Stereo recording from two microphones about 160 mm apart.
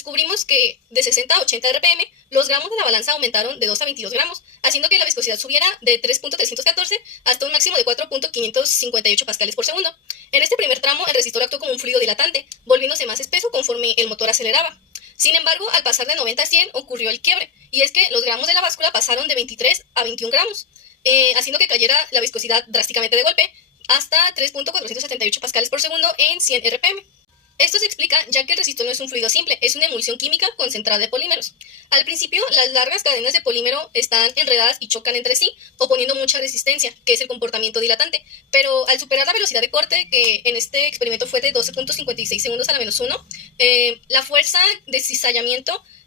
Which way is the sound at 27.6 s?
20° right (ahead or behind).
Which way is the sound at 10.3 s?
20° right (ahead or behind).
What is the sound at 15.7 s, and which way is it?
A woman's voice, 20° right (ahead or behind).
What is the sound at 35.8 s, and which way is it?
Speech, 45° right (ahead or behind).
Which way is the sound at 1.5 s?
20° right (ahead or behind).